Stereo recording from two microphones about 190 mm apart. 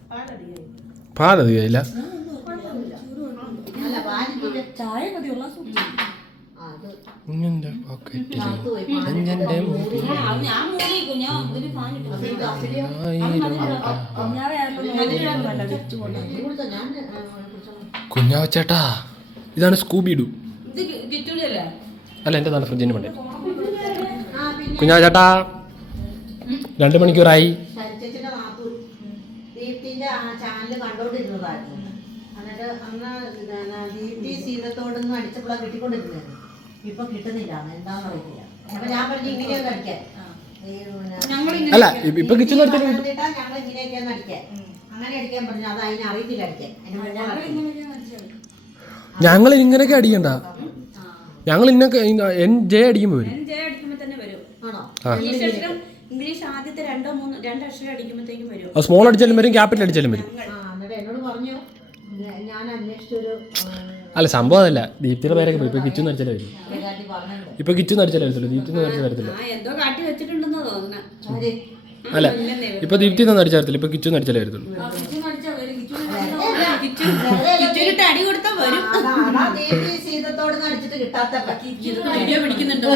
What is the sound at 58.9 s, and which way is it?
Speech, 10° left (ahead or behind).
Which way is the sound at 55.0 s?
Centre (ahead or behind).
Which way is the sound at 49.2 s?
15° left (ahead or behind).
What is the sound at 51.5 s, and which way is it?
A man's voice, 5° left (ahead or behind).